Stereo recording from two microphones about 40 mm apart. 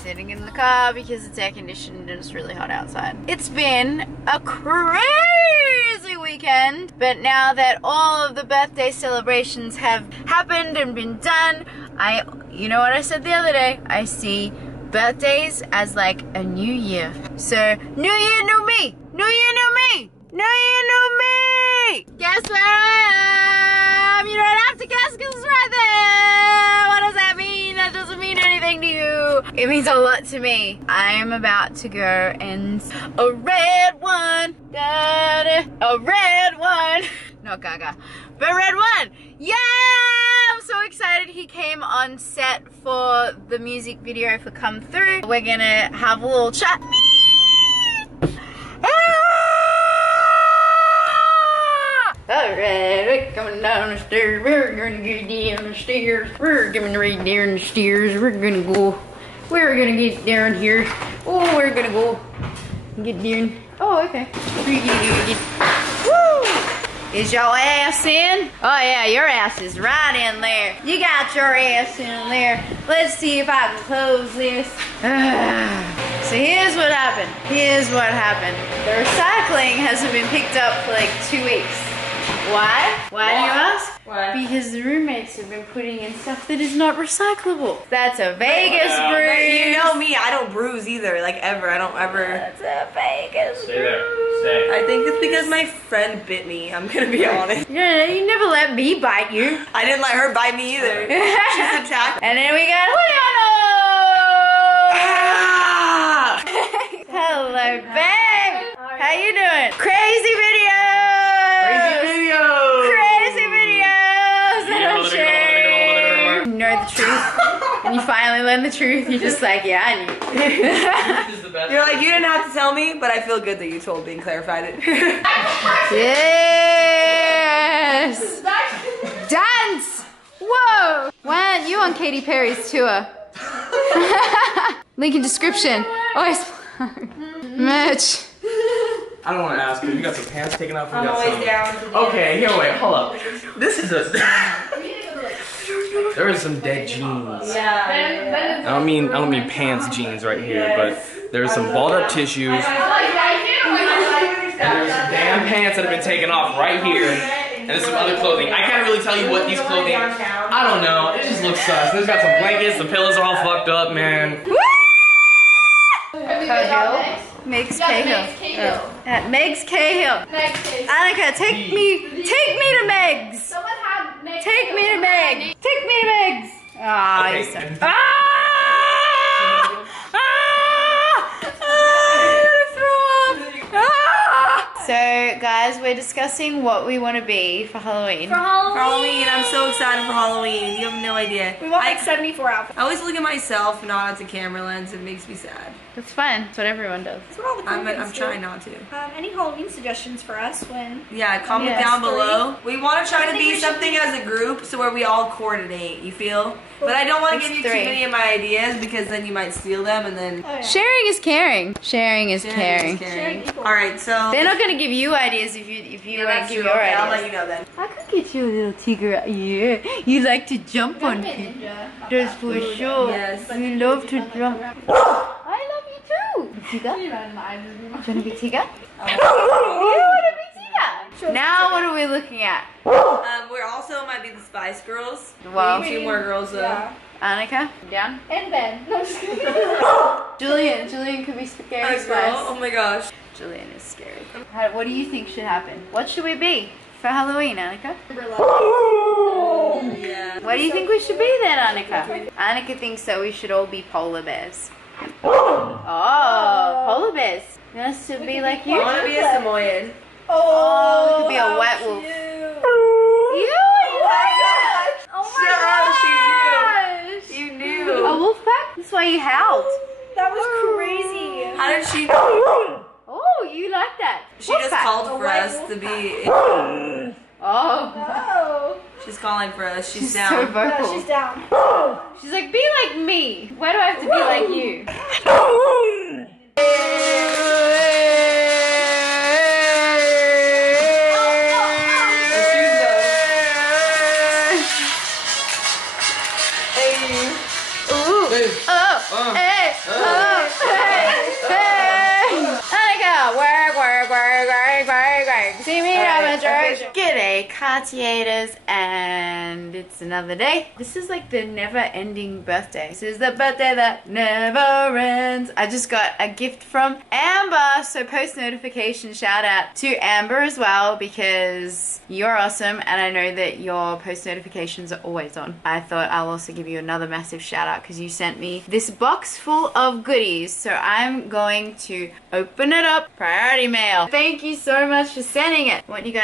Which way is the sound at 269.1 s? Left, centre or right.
Centre.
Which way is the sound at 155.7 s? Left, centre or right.
Left.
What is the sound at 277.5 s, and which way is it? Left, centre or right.
A woman's voice, left.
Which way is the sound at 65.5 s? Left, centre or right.
Left.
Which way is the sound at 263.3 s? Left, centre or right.
Left.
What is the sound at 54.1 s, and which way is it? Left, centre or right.
Speech, centre.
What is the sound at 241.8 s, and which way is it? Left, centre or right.
A woman's voice, centre.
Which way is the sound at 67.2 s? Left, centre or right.
Centre.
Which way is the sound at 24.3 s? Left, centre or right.
Centre.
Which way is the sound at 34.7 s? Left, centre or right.
Left.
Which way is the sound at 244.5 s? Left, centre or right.
Left.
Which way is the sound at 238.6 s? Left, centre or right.
Left.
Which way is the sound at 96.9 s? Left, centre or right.
Left.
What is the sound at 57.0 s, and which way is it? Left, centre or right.
Speech, right.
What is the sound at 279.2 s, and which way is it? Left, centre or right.
Speech, centre.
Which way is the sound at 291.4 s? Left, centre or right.
Left.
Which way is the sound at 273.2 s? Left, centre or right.
Left.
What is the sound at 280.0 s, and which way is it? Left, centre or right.
Dog, centre.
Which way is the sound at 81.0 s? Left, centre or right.
Centre.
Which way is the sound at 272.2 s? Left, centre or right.
Centre.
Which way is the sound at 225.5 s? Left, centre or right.
Left.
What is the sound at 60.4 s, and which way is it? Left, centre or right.
Speech, left.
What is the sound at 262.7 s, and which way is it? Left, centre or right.
Dog, left.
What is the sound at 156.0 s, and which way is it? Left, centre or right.
A man's voice, centre.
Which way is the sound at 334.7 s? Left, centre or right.
Centre.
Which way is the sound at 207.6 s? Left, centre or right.
Centre.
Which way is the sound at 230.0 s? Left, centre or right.
Left.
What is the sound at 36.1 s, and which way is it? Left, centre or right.
Speech, centre.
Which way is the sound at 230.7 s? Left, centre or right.
Left.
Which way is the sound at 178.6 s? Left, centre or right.
Centre.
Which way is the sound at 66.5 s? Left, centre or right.
Centre.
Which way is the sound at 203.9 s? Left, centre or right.
Left.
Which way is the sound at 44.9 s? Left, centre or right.
Centre.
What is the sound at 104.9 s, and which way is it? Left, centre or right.
Groan, centre.